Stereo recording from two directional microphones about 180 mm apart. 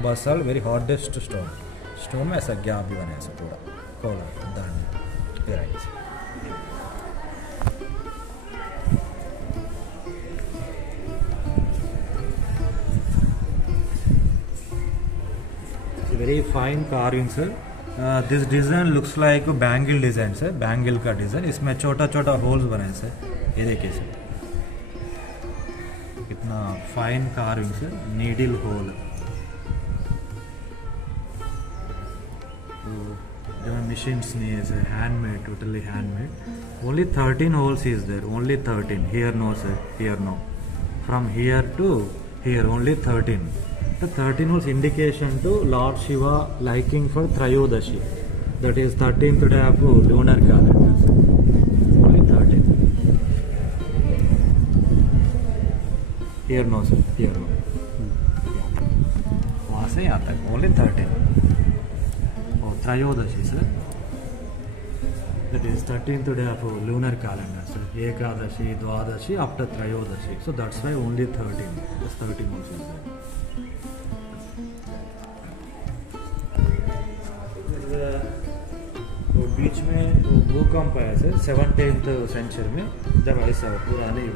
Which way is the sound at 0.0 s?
70° left (ahead or behind).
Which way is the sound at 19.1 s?
80° left.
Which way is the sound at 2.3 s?
75° left (ahead or behind).